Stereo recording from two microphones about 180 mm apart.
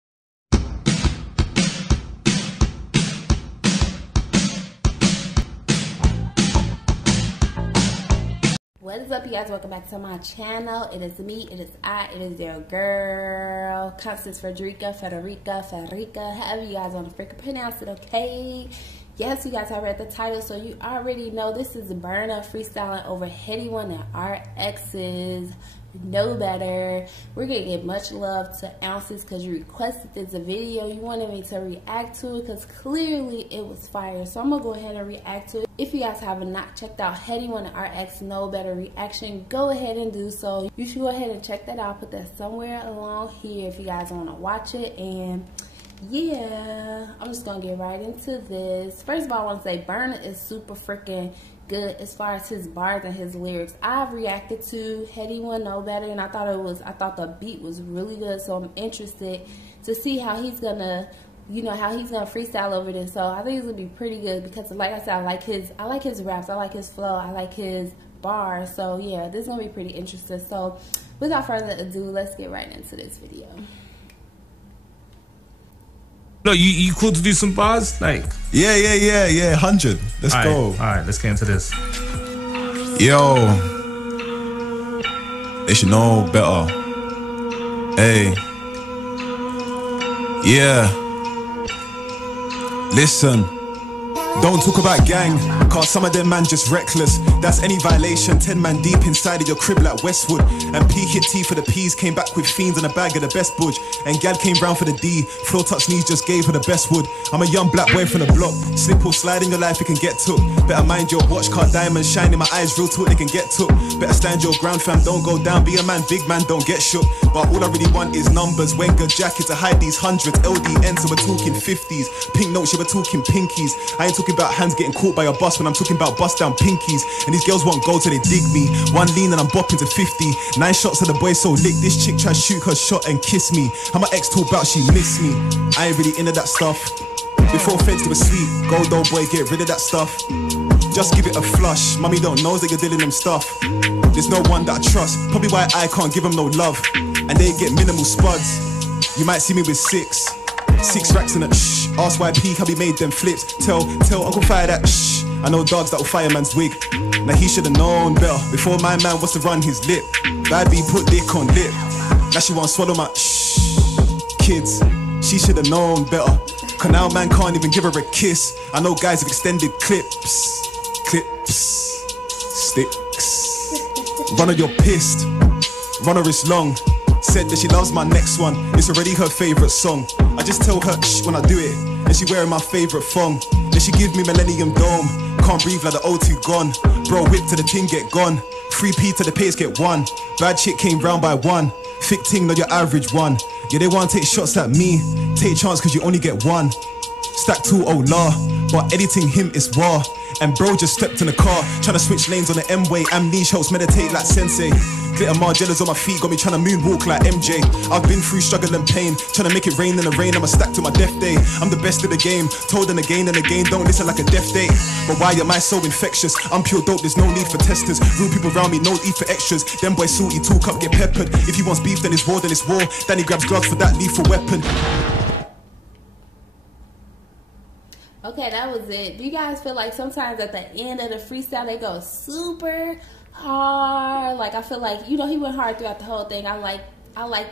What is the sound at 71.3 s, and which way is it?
A woman's voice, 15° left (ahead or behind).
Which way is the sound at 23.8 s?
20° left (ahead or behind).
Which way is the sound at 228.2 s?
20° left (ahead or behind).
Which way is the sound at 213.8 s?
Centre (ahead or behind).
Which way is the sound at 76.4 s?
Centre (ahead or behind).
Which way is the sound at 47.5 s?
20° left (ahead or behind).